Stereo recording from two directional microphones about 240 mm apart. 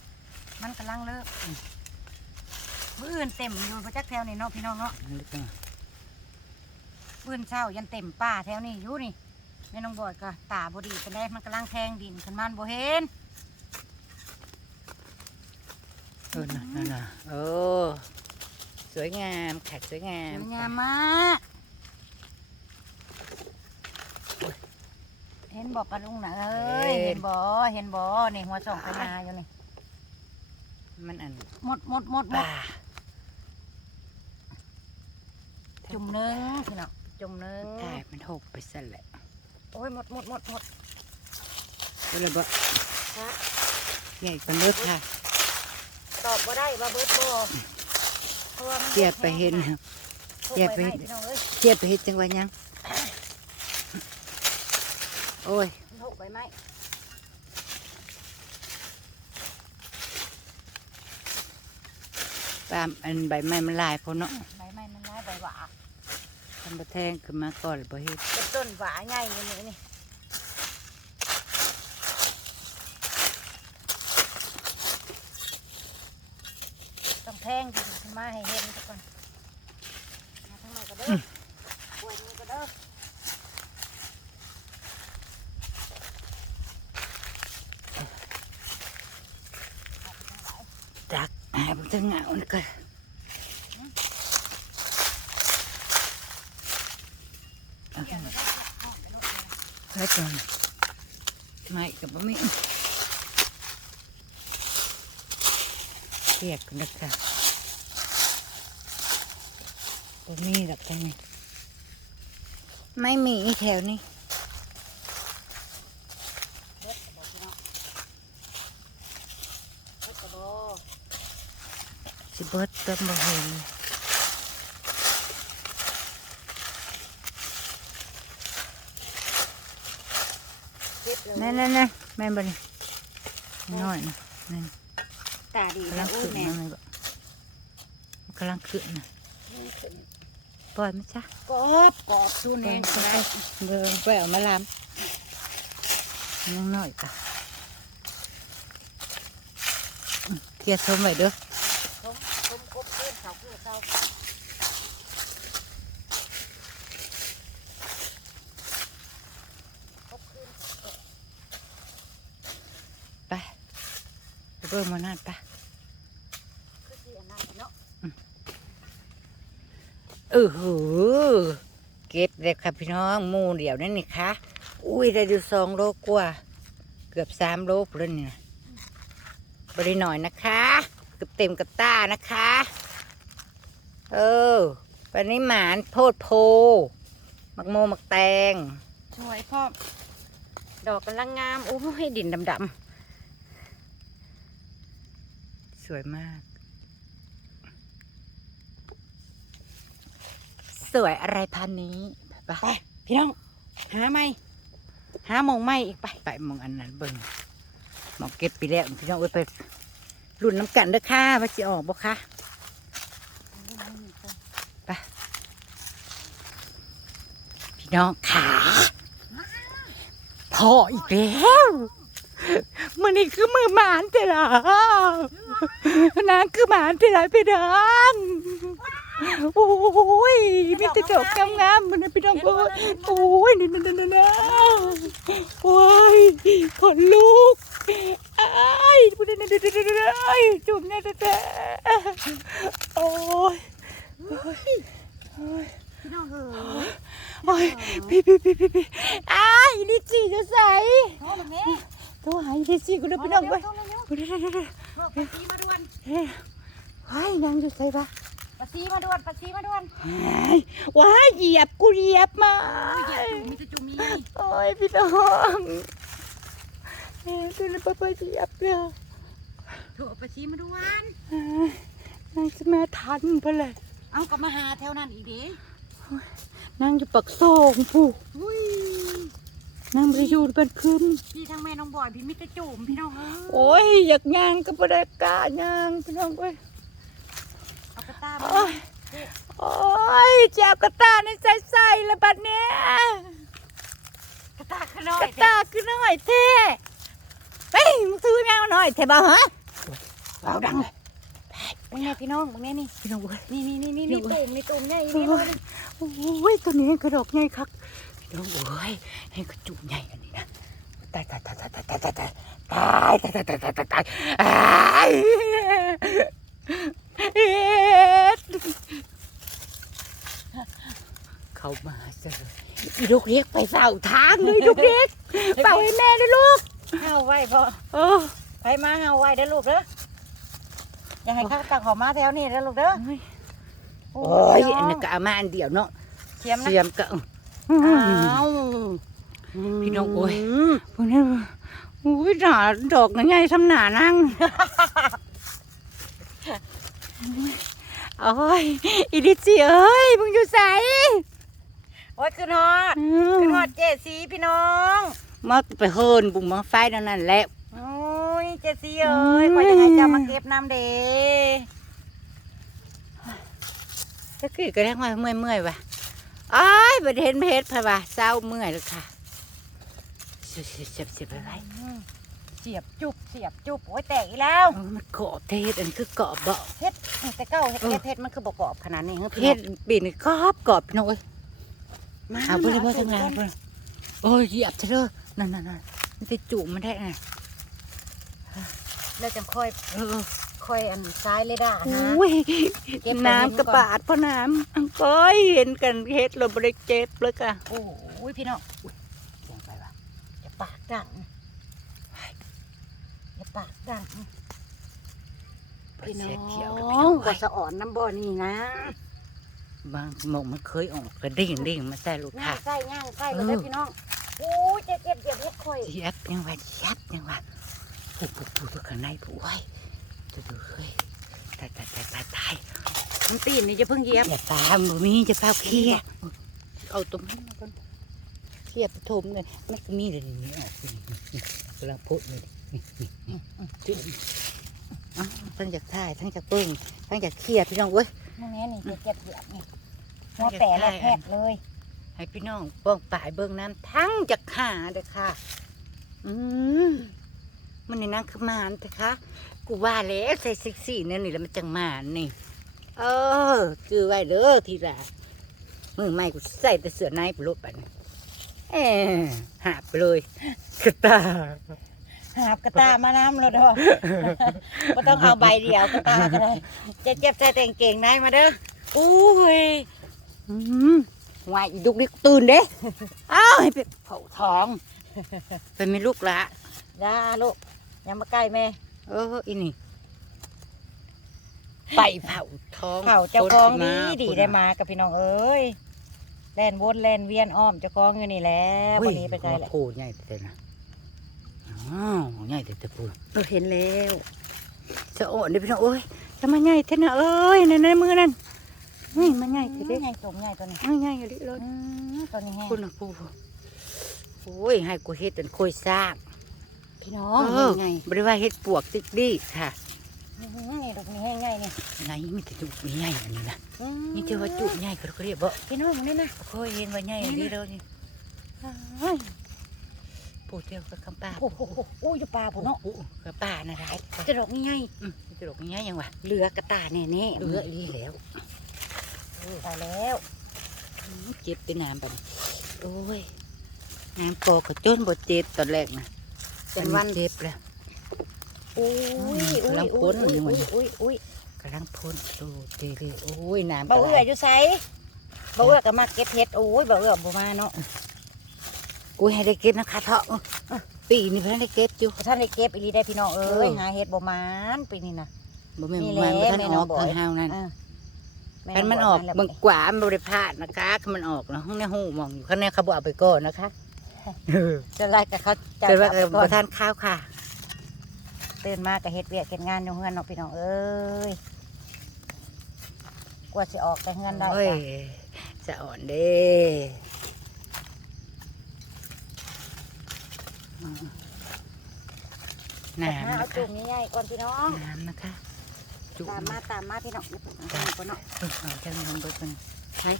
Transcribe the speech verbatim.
มันกำลังเลิกมื้ออื่นเต็มอยู่ประจักแถวนี่เนาะพี่น้องเนาะมื้อเช้ายันเต็มป่าแถวนี้อยู่นี่แม่น้องบอยก็ตาบดีกันได้มันกำลังแทงดินขึ้นมาบ่เห็นเออน่ะน่ะเออสวยงามแขกสวยงามสวยงามมากเห็นบอกปลาลุงนะเอ้ยเห็นบ่เห็นบ่นี่หัวส่องขนาอยู่นี่มันอันหมดหมดหมดหมดจุ่มนึงพี่น้องจุ่มนึงแต่มันหกไปซะแหละโอ้ยหมดหมดหมดหมดก็เลยบ่ใหญ่เป็นเลือดค่ะตอบว่าได้ว่าเบิร์ดโบเจียบไปเห็นเจียบไปเจียบไปเห็นจังหวะยังโอ้ยหกไปไหมตามอันใบไม้มันลายพอเนาะใบไม้มันลายใบหวาทำกระแทงขึ้นมาก่อนบ่เห็นต้นหวาใหญ่อย่างนี้นี่ต้องแทงดิขึ้นมาให้เห็นก่อนมาทางไหนก็เด้อป่วยนี่ก็เด้อจักหายผมจะเหงาเลยกันใช่ก่อนไม่กับบะหมี่เรียกกันนะคะบะหมี่หลับตรงนี้ไม่มีแถวนี้สิเบิดต้นบะเห็นนั่นนั่นนั่นแม่บะนี่น้อยนะนั่นตาดีแล้วขึ้นนะมันกำลังขึ้นนะปล่อยไหมจ๊ะกอบกอบดูแน่นเลยเดินไปเอามาลามยังน้อยจ้ะเกียร์ชมไว้เด้อไปไปเบิ่งมันนั่นไปเออหือเก็บเลยค่ะพี่น้องมูเดี่ยวนั่นนี่ค่ะอุ้ยได้ดูสองโลกว่าเกือบสามโลเลยเนี่ยบริหน่อยนะคะเกือบเต็มกระต้านะคะเออวันนี้หมานโพดโพมักโมมักแตงช่วยพ่อดอกกำลังงามโอ้ให้ดินดำๆสวยมากสวยอะไรพันนี้ไปพี่น้องหาไหมหามองไหมอีกไปไปมองอันนั้นเบิ่งมองเก็บไปแล้วพี่น้องไปรุ่นน้ำกันเด้อค่ะว่าจะออกบ่คะไปพี่น้องขาพออีกแล้วมันนี่คือมือหมานแต่ละนางคือหมานแต่ละพี่น้องโอ้ยมีแต่ดอกงามๆมันพี่น้องโอ้ยโอ้ยนี่นั่นนั่นนั่นโอ้ยขนลุกไอ้พูดนั่นนั่นนั่นจุ่มเนี่ยแต่โอ้ยพี่น้องเอ้ยโอ้ยพี่พี่พี่พี่พี่ไอ้ดิจีจะใส่โทรหาดิจีกูเดินพี่น้องไปกูเดินเดินเดินปะซีมาด่วนเฮ้ยนางจะใส่ปะปะซีมาด่วนปะซีมาด่วนว้าเหยียบกูเหยียบมามีจะจุ่มมีโอ้ยพี่น้องเฮ้ยดูเลยปะปะเหยียบเลยโถปะซีมาด่วนนางจะมาทันไปเลยเอากลับมาหาแถวนั้นอีกดินางอยู่ปักซองผู้นางไปอยู่เป็นคืนพี่ทางแม่น้องบอยพี่มิตรจุ่มพี่น้องโอ้ยอยากงานก็ไม่ได้กะงานพี่น้องเว้ยเอากระตาโอ้ยเจ้ากระตาในใส่ใส่ละบัดเนี้ยกระตาขึ้นหน่อยกระตาขึ้นหน่อยเท่ เฮ้ยมึงซื้อแมวหน่อยเถอะบ่ฮะเอาดังเลยมึงแน่พี่น้องมึงแน่นี่พี่น้องนี่นี่นี่นี่ตุ่มนี่ตุ่มใหญ่นี่เลยโอ้ยตัวนี้กระดกใหญ่ครับพี่น้องโอ้ยให้กระจุกใหญ่อันนี้นะตายตายตายตายตายตายตายตายตายตายตายตายตายตายเข้ามาเจอลูกเรียกไปเฝ้าทางเลยลูกเรียกเฝ้าให้แม่ด้วยลูกเฮาไว้พ่อเออไปมาเฮาไว้เด้อลูกเด้ออย่าให้ข้าตักขอมาแถวนี้เด้อลูกเด้อโอ้ยอันนี้ก็เอามาอันเดียวเนาะเสียมนะเสียมก็อ้าวพี่น้องโอ้ยพวกนี้โอ้ยดอกดอกไงทำหนานั่งโอ้ยอีดิซี่เอ้ยมึงอยู่ใส่โอ้ยขึ้นฮอดขึ้นฮอดเจสีพี่น้องมาไปเฮิร์นบุ๋มมาไฟนั่นนั่นแหละโอ้ยเจสีเอ้ยคอยจะให้เจ้ามาเก็บน้ำเด้ถ้าขึ้นก็ได้มาเมื่อยเมื่อยว่ะอ้ายไปเห็นเพชรพะว่ะเศร้าเมื่อยเลยค่ะเสียบเสียบเสียบเสียบอะไรเสียบจุบเสียบจุบโอ้ยแตกอีแล้วมันเกาะเทศอันคือเกาะเบาเฮ็ดแต่เก้าเฮ็ดเฮ็ดมันคือบ่เกาะขนาดนี้เฮ็ดปีนกรอบกรอบพี่น้องเอ้ยมาเอาไปเลยพ่อทำงานไปโอ้ยเหยียบเถอะเด้อนั่นนั่นนั่นมันจะจุ่มมันได้ไงแล้วจังค่อยค่อยอันซ้ายเลยด่าฮะเก็บน้ำกระปาดเพราะน้ำก้อยเห็นกันเฮ็ดเราบริเจ็บเลยค่ะโอ้ยพี่น้องเสียงไปว่ะอย่าปากดังอย่าปากดังพี่น้องก็สะอ่อนน้ำบ่อนี่นะบางหมกมันเคยออกกระดิ่งดิ่งมาใส่ลูกค่ะใส่ย่างใส่เลยพี่น้องโอ้ยเจ็บเจ็บเจ็บเฮ็ดค่อยเจ็บยังว่าเจ็บยังว่าผูกผูกผูกตัวข้างในผูกไว้จะดูเฮ้ยตายตายตายตายตายมันตีนนี่จะเพิ่งเย็บอย่าตามหนูมีจะเฝ้าเคี้ยเอาตรงนี้มาก่อนเคี้ยผสมเลยมันมีเลยนี่ออกกำลังพุดเลยนี่จุ่มทั้งจากถ่ายทั้งจากเปิ้งทั้งจากเคี้ยพี่น้องเว้ยนั่นแน่นี่จะเจ็บเหยียบนี่หัวแตะแล้วแผลเลยให้พี่น้องเบิ้งป่ายเบิ้งน้ำทั้งจากขาเด้อค่ะอืมมันในนั่งขมานแต่คะกูว่าแล้วใส่เซ็กซี่นั่นนี่แล้วมันจังมานนี่เออคือไว้เด้อทีละมือใหม่กูใส่แต่เสื้อในปลุกไปเออหาบเลยกระตาหาบกระตามาน้ำเราด้วยก็ต้องเอาใบเดียวกระตาก็ได้เจ็บเจ็บใส่แต่งเก่งในมาเด้ออุ้ยหวายดุกดิกตื่นเด้อ้าวให้เป็นเผาท้องเป็นไม่ลูกละย่าลูกอย่ามาใกล้แม่เอออีนี่ไปเผาท้องเผาเจ้ากองดีดีได้มากับพี่น้องเอ้ยแล่นวนแล่นเวียนอ้อมเจ้ากองอยู่นี่แล้ววันนี้ไปใจแหละโอ้ใหญ่เต็มนะอ้าวใหญ่เต็มเต็มปูเราเห็นแล้วจะอ่อนเลยพี่น้องโอ้ยจะมาใหญ่เท่านั้นเอ้ยในในมือนั่นนี่มันใหญ่เท่าใหญ่สมใหญ่ตัวนี้ใหญ่อยู่ดิเลยตัวนี้แห้งคุณนะปูโอ้ยให้กูเฮ็ดเป็นโคยซากพี่น้องไงบริวารเฮ็ดปวกติ๊กดี้ค่ะนี่ดอกนี้ง่ายๆนี่ไงมีแต่จุกใหญ่อันนี้นะนี่เจ้าว่าจุกใหญ่เขาเรียกบ่พี่น้องนี่นะเคยเห็นว่าใหญ่อันนี้เรานี่ปูเจ้ากับคำป่าโอ้โหโอ้ยป่าผมเนาะกับป่าน่ะไรจะดอกง่ายจะดอกง่ายยังวะเรือกระตาแน่แน่เรืออีแล้วตายแล้วเจ็บเป็นน้ำไปโอ้ยน้ำปอกจนบดเจ็บตอนแรกนะเป็นวันเจ็บเลยอุ้ยกำลังพ้นอยู่มันอุ้ยอุ้ยกำลังพ้นดูเจเลยโอ้ยน้ำเบาเอื้ออยู่ไซเบาเอื้อก็มาเก็บเห็ดโอ้ยเบาเอื้อบ่มาเนาะกูให้ได้เก็บนะคะเถาะปีนี้เพิ่งได้เก็บอยู่ท่านได้เก็บอีลีได้พี่น้องเอ้ยหาเห็ดบ่มานปีนี้นะบ่แม่นบ่แม่นท่านออกทางเฮานั่นคันมันออกบางกว่ามันบริพาดนะคะคันมันออกแล้วห้องในหูมองอยู่ข้างในเขาบอกเอาไปก่อนนะคะจะไล่กับเขาจะไล่กับประทานข้าวค่ะตื่นมากับเฮ็ดเวียกเฮ็ดงานอยู่เฮือนเนาะพี่น้องเอ้ยกว่าสิออกไปเฮือนได้จะอ่อนเด้น้ำเอาจุ่มใหญ่ก่อนพี่น้องน้ำนะคะตามมาตามมาพี่น้องตามก่อนเนาะเอาจังลงไปก่อน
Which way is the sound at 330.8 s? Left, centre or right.
Centre.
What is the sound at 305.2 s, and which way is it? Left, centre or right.
Speech, centre.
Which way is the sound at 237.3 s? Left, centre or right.
Left.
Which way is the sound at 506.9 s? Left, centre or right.
Left.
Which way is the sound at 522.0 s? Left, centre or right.
Left.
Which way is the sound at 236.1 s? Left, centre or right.
Left.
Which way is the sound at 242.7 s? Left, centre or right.
Centre.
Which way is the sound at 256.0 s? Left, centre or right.
Centre.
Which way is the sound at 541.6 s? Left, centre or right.
Centre.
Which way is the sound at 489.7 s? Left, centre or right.
Centre.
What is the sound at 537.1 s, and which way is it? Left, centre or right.
Speech, centre.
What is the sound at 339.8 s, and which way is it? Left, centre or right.
Speech, centre.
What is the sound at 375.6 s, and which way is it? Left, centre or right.
Speech, centre.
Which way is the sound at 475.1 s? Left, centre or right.
Left.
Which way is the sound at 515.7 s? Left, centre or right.
Left.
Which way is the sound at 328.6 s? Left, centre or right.
Right.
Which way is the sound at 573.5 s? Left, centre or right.
Centre.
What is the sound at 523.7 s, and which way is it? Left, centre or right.
Speech, left.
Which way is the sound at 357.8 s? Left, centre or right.
Centre.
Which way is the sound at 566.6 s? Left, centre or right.
Centre.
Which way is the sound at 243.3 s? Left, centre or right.
Centre.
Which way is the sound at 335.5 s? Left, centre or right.
Centre.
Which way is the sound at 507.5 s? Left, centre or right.
Centre.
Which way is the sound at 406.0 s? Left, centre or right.
Left.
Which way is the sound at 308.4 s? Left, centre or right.
Centre.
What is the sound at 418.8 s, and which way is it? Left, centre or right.
Speech, centre.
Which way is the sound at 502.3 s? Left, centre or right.
Centre.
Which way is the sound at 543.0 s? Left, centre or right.
Centre.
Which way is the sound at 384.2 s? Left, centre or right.
Right.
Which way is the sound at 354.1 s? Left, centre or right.
Centre.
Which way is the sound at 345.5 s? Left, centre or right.
Centre.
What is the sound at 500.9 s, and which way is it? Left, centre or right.
Speech, centre.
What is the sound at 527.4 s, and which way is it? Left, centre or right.
Speech, left.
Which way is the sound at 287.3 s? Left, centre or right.
Centre.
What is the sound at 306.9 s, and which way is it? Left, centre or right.
Speech, centre.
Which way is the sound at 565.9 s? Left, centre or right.
Centre.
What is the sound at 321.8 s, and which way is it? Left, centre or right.
Speech, centre.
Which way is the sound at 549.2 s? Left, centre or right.
Centre.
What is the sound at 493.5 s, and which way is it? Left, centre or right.
Speech, left.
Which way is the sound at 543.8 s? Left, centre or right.
Left.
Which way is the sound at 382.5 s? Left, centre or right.
Right.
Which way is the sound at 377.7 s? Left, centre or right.
Centre.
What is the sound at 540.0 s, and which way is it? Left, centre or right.
Speech, centre.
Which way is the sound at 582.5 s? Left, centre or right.
Centre.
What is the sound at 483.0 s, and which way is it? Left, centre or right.
Speech, left.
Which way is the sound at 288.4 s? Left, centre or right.
Centre.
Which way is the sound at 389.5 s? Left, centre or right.
Centre.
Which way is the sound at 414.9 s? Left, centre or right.
Centre.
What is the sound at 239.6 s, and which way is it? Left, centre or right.
Speech, centre.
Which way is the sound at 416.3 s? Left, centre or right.
Centre.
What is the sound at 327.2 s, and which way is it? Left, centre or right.
Speech, right.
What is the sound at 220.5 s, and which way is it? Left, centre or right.
Speech, centre.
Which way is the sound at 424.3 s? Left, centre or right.
Right.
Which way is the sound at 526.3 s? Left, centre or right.
Left.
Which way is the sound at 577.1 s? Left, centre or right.
Left.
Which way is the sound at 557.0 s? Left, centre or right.
Centre.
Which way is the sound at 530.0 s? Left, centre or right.
Centre.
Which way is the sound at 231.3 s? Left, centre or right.
Centre.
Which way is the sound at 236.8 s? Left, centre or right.
Left.